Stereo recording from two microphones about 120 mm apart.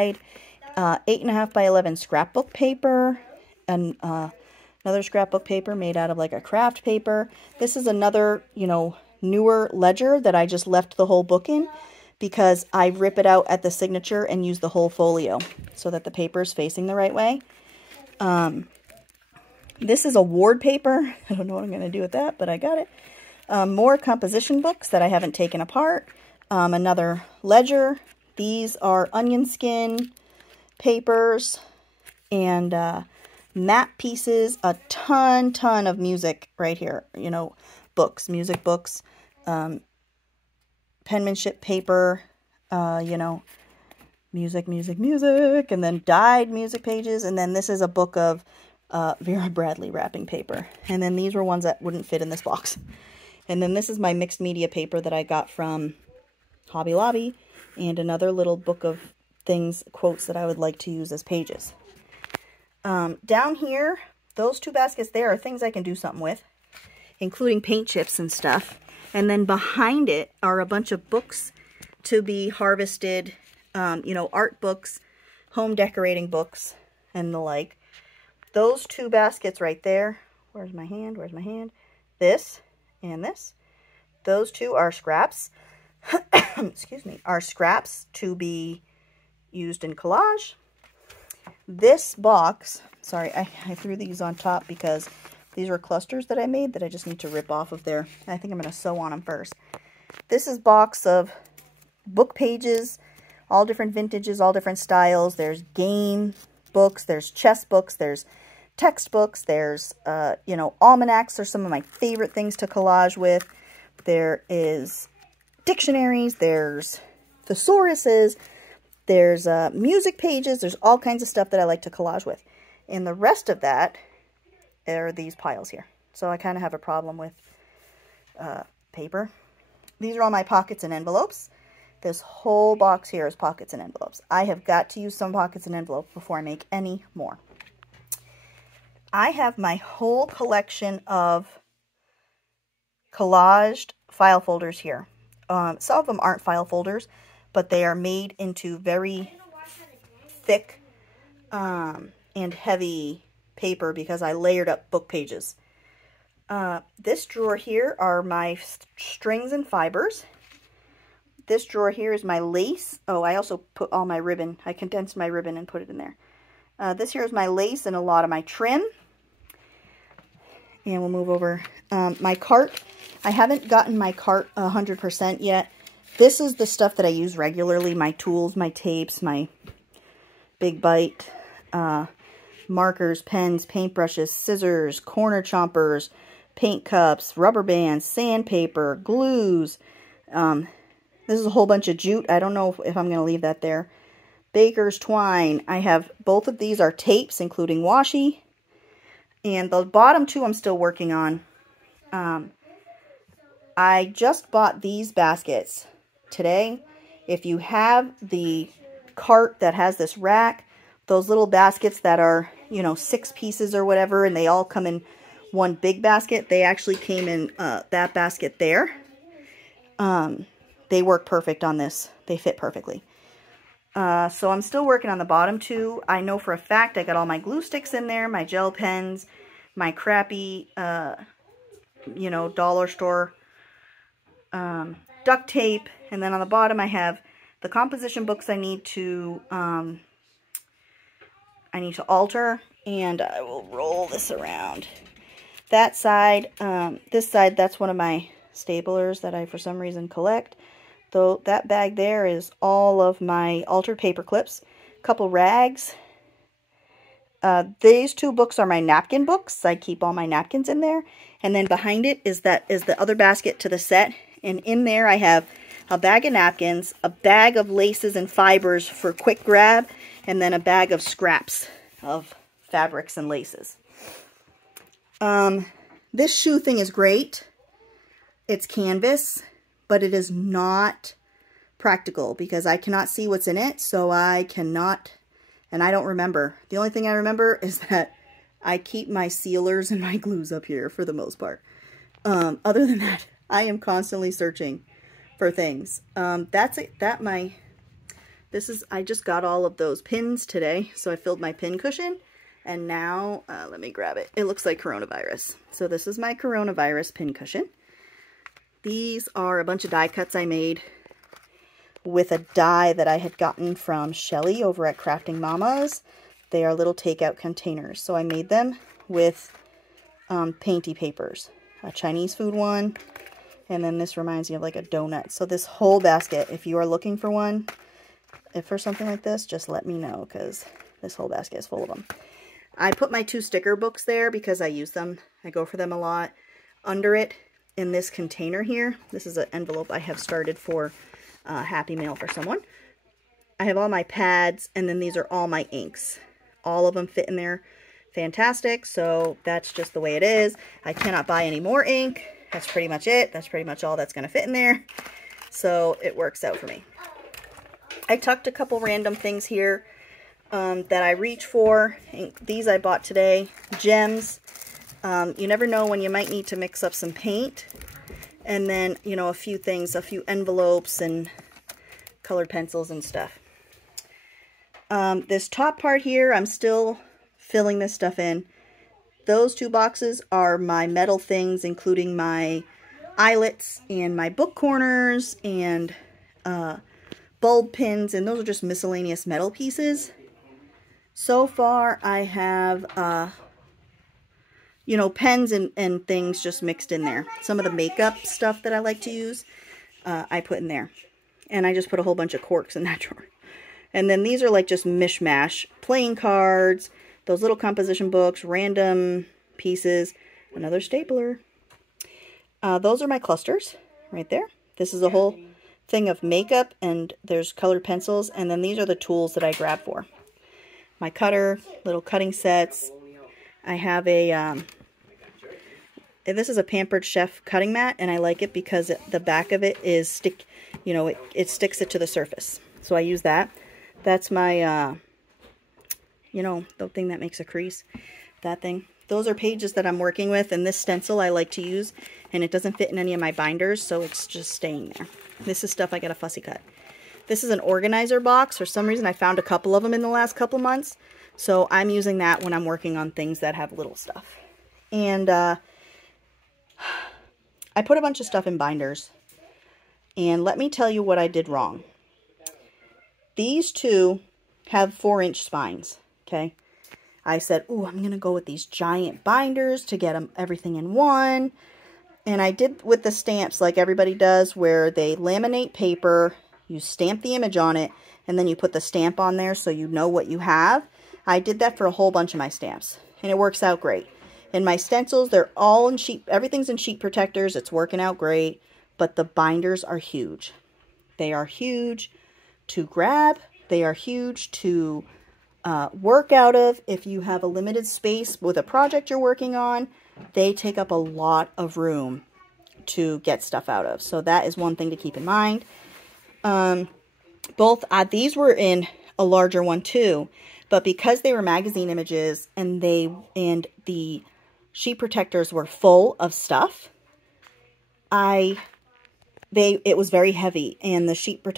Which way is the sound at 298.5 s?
10° right (ahead or behind).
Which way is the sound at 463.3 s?
10° right (ahead or behind).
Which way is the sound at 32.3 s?
10° right (ahead or behind).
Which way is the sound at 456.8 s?
5° right (ahead or behind).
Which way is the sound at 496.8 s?
40° right (ahead or behind).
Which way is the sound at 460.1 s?
5° right (ahead or behind).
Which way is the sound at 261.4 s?
5° right (ahead or behind).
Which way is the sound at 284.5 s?
30° right (ahead or behind).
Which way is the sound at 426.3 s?
5° right (ahead or behind).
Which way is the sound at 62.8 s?
15° right (ahead or behind).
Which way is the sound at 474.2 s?
5° right (ahead or behind).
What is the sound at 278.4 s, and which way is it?
A woman's voice, 25° right (ahead or behind).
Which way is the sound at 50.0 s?
15° right (ahead or behind).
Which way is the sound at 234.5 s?
10° right (ahead or behind).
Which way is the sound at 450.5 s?
5° right (ahead or behind).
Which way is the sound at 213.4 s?
5° right (ahead or behind).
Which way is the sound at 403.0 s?
10° right (ahead or behind).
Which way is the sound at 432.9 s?
15° right (ahead or behind).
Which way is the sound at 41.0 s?
Centre (ahead or behind).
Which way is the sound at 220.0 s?
Centre (ahead or behind).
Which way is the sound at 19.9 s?
15° left (ahead or behind).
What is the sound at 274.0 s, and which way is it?
Snort, 20° right (ahead or behind).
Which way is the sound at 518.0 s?
15° right (ahead or behind).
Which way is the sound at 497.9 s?
15° right (ahead or behind).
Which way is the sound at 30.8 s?
5° left (ahead or behind).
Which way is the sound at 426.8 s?
5° right (ahead or behind).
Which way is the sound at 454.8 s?
Centre (ahead or behind).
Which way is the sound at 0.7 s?
5° left (ahead or behind).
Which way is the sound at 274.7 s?
15° right (ahead or behind).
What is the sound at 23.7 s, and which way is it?
Speech, 15° left (ahead or behind).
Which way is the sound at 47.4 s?
5° right (ahead or behind).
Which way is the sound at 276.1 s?
35° right (ahead or behind).